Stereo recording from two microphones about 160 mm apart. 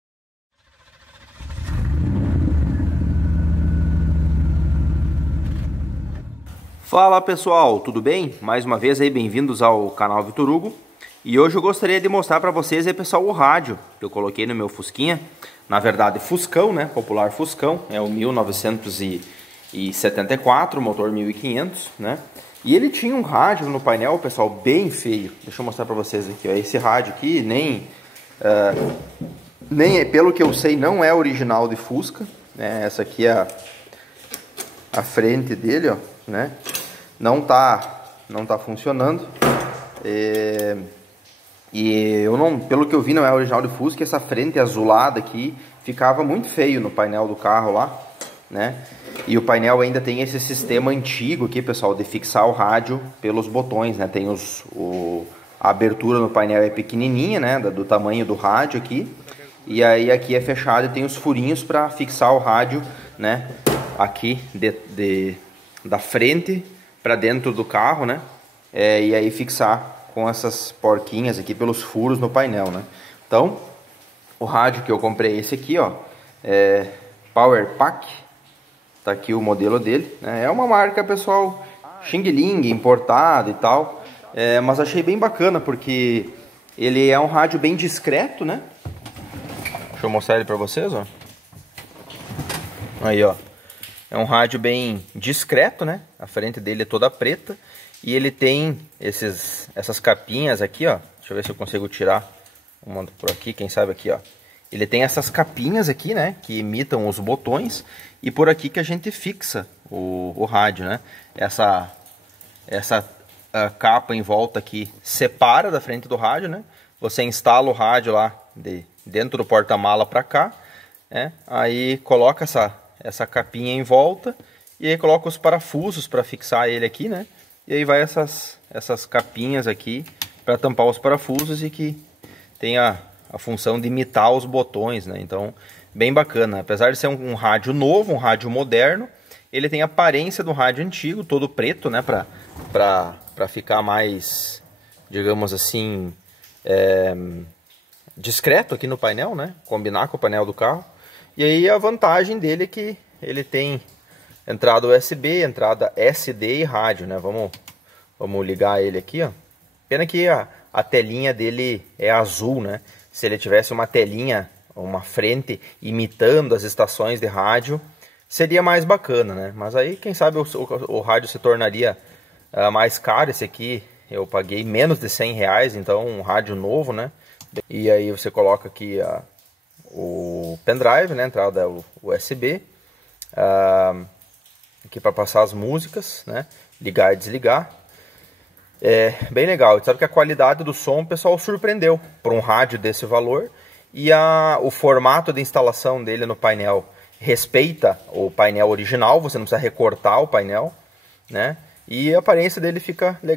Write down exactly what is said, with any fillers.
Fala pessoal, tudo bem? Mais uma vez aí, bem-vindos ao canal Vitor Hugo. E hoje eu gostaria de mostrar para vocês aí, pessoal, o rádio que eu coloquei no meu Fusquinha. Na verdade, Fuscão, né? Popular Fuscão, é o mil novecentos e setenta e quatro, motor mil e quinhentos, né? E ele tinha um rádio no painel, pessoal, bem feio. Deixa eu mostrar para vocês aqui, ó. Esse rádio aqui, nem, uh, nem pelo que eu sei, não é original de Fusca, né? Essa aqui é a, a frente dele, ó, né? Não tá, não tá funcionando. É, e eu não, pelo que eu vi, não é original de Fusca. Essa frente azulada aqui ficava muito feio no painel do carro lá, né? E o painel ainda tem esse sistema antigo aqui, pessoal, de fixar o rádio pelos botões, né? Tem os, o, a abertura no painel é pequenininha, né? Do tamanho do rádio aqui. E aí aqui é fechado e tem os furinhos para fixar o rádio, né? Aqui de, de, da frente para dentro do carro, né? É, e aí fixar com essas porquinhas aqui pelos furos no painel, né? Então, o rádio que eu comprei é esse aqui, ó, é Power Pack. Tá aqui o modelo dele, né? É uma marca, pessoal, Xing Ling, importado e tal, é, mas achei bem bacana porque ele é um rádio bem discreto, né? Deixa eu mostrar ele para vocês, ó. Aí, ó. É um rádio bem discreto, né? A frente dele é toda preta. E ele tem esses, essas capinhas aqui, ó. Deixa eu ver se eu consigo tirar uma por aqui, quem sabe aqui, ó. Ele tem essas capinhas aqui, né? Que imitam os botões. E por aqui que a gente fixa o, o rádio, né? Essa, essa a capa em volta aqui separa da frente do rádio, né? Você instala o rádio lá de, dentro do porta-mala pra cá, né? Aí coloca essa... essa capinha em volta e aí coloca os parafusos para fixar ele aqui, né? E aí vai essas, essas capinhas aqui para tampar os parafusos e que tem a, a função de imitar os botões, né? Então, bem bacana. Apesar de ser um, um rádio novo, um rádio moderno, ele tem a aparência do rádio antigo, todo preto, né? Para para ficar mais, digamos assim, é, discreto aqui no painel, né? Combinar com o painel do carro. E aí a vantagem dele é que ele tem entrada U S B, entrada S D e rádio, né? Vamos, vamos ligar ele aqui, ó. Pena que a, a telinha dele é azul, né? Se ele tivesse uma telinha, uma frente imitando as estações de rádio, seria mais bacana, né? Mas aí, quem sabe o, o, o rádio se tornaria uh, mais caro. Esse aqui eu paguei menos de cem reais, então um rádio novo, né? E aí você coloca aqui a... o pendrive, né, entrada U S B, uh, aqui para passar as músicas, né, ligar e desligar, é bem legal. E sabe que a qualidade do som, o pessoal surpreendeu para um rádio desse valor, e a, o formato de instalação dele no painel respeita o painel original, você não precisa recortar o painel, né, e a aparência dele fica legal.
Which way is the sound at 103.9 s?
5° right (ahead or behind).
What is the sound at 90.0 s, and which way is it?
Speech, 5° left (ahead or behind).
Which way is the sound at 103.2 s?
10° left (ahead or behind).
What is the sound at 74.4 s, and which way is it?
Speech, 5° left (ahead or behind).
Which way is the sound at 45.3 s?
10° left (ahead or behind).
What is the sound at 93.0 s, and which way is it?
Speech, 5° left (ahead or behind).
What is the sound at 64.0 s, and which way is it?
Speech, 5° left (ahead or behind).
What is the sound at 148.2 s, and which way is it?
Speech, 35° left (ahead or behind).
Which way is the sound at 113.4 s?
5° left (ahead or behind).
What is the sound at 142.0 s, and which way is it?
Speech, 25° left (ahead or behind).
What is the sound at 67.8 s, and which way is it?
Speech, 10° left (ahead or behind).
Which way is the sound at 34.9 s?
5° left (ahead or behind).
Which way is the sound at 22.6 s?
20° left (ahead or behind).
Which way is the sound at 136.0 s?
Centre (ahead or behind).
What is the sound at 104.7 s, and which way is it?
Speech, 10° left (ahead or behind).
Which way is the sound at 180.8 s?
15° left (ahead or behind).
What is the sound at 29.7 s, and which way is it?
Speech, 10° left (ahead or behind).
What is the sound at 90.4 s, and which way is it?
Speech, 5° left (ahead or behind).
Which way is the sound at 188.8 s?
15° left (ahead or behind).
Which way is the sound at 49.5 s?
10° left (ahead or behind).